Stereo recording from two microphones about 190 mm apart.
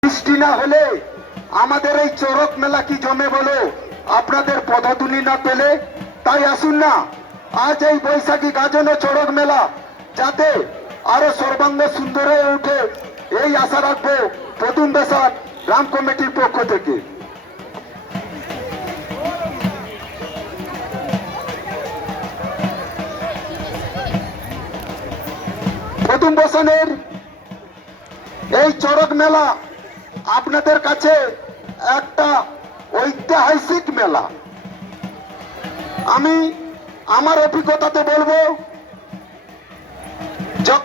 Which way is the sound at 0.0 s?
15° left (ahead or behind).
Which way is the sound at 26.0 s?
15° left (ahead or behind).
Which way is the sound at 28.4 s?
15° left (ahead or behind).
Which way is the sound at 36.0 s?
15° left (ahead or behind).